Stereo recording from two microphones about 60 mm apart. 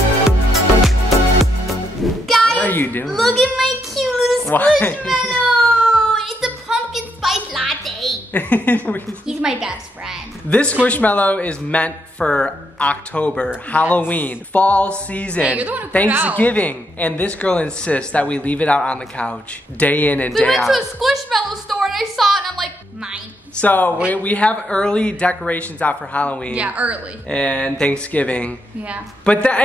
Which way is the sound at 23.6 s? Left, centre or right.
Left.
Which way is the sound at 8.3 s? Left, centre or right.
Left.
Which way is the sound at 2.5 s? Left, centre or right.
Left.